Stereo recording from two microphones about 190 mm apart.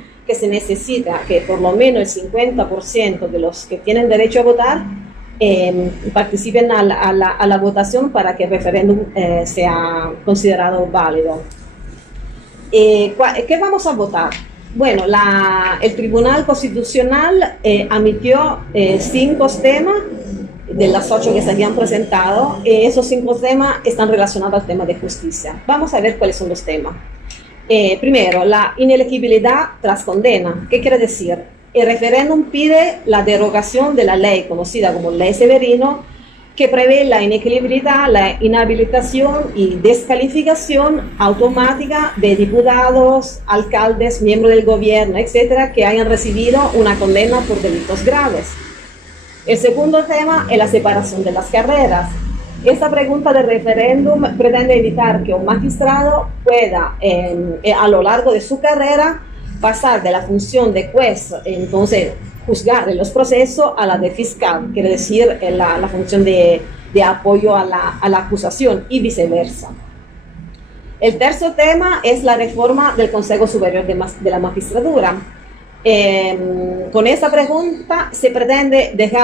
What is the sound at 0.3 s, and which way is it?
A woman's voice, 35° right (ahead or behind).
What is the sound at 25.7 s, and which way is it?
A woman's voice, 35° right (ahead or behind).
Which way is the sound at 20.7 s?
35° right (ahead or behind).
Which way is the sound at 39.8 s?
35° right (ahead or behind).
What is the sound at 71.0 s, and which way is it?
A woman's voice, 35° right (ahead or behind).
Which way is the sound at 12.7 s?
35° right (ahead or behind).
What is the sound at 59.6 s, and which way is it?
A woman's voice, 35° right (ahead or behind).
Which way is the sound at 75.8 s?
35° right (ahead or behind).